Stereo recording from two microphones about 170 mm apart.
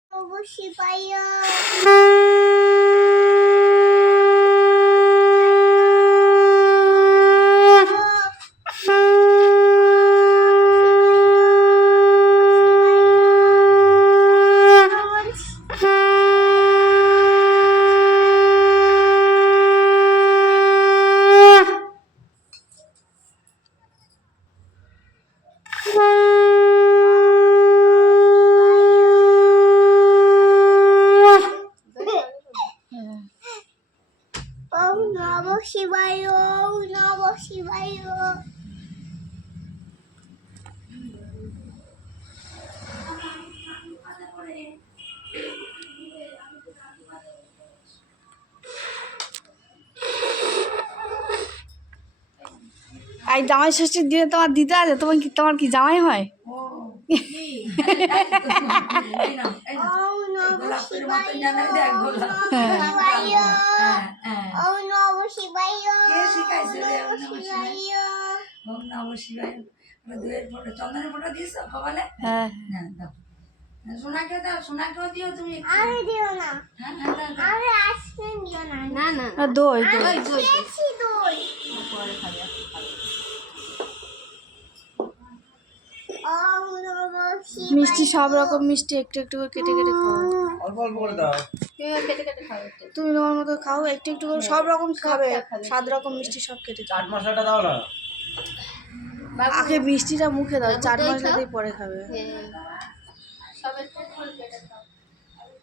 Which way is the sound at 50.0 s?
55° right (ahead or behind).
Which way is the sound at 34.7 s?
55° right (ahead or behind).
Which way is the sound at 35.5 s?
40° right (ahead or behind).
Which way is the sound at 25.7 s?
5° left (ahead or behind).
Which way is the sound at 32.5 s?
25° right (ahead or behind).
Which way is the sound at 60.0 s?
30° right (ahead or behind).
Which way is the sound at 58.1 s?
5° right (ahead or behind).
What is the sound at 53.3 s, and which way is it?
A woman's voice, 5° right (ahead or behind).